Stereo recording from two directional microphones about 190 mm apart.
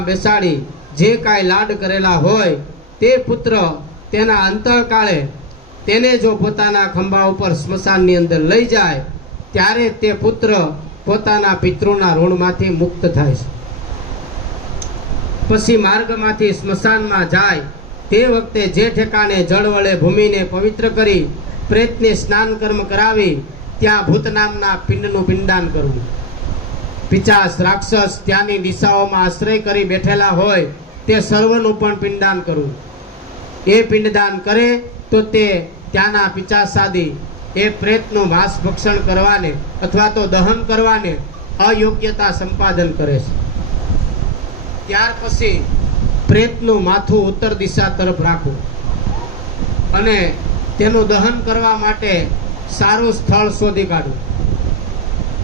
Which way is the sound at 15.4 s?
55° left (ahead or behind).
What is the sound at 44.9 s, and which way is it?
Speech, 60° left (ahead or behind).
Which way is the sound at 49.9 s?
55° left (ahead or behind).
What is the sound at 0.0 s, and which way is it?
A man's voice, 55° left (ahead or behind).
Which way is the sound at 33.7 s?
55° left (ahead or behind).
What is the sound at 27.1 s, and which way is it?
Speech, 55° left (ahead or behind).